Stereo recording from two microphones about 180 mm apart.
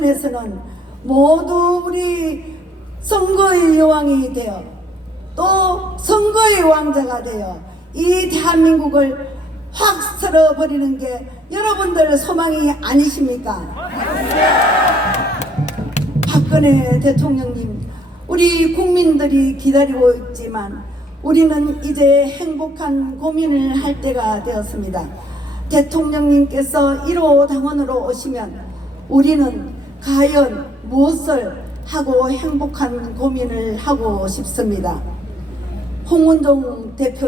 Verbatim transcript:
에서는 모두 우리 선거의 여왕이 되어 또 선거의 왕자가 되어 이 대한민국을 확 쓸어버리는 게 여러분들 소망이 아니십니까? 박근혜 대통령님, 우리 국민들이 기다리고 있지만 우리는 이제 행복한 고민을 할 때가 되었습니다. 대통령님께서 일 호 당원으로 오시면 우리는 과연 무엇을 하고 행복한 고민을 하고 싶습니다. 홍문종 대표님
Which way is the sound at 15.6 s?
40° left (ahead or behind).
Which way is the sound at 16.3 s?
25° right (ahead or behind).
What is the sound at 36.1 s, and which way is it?
Speech, 25° right (ahead or behind).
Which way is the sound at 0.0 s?
25° right (ahead or behind).